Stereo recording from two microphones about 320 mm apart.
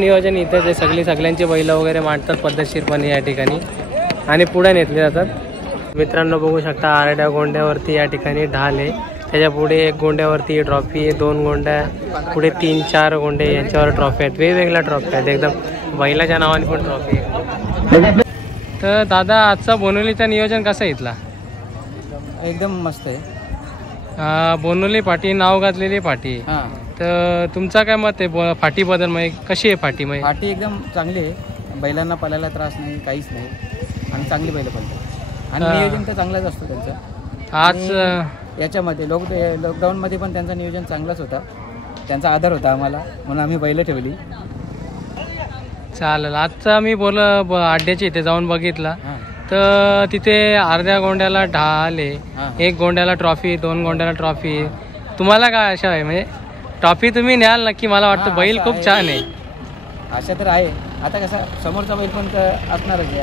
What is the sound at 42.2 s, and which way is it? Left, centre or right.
A man's voice, centre.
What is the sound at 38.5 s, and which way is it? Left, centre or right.
Speech, centre.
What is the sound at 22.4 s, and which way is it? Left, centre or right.
Speech, centre.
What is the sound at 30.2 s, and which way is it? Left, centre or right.
Speech, centre.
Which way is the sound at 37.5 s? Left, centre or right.
Centre.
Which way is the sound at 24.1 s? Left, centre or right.
Centre.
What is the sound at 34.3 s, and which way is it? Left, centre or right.
Speech, centre.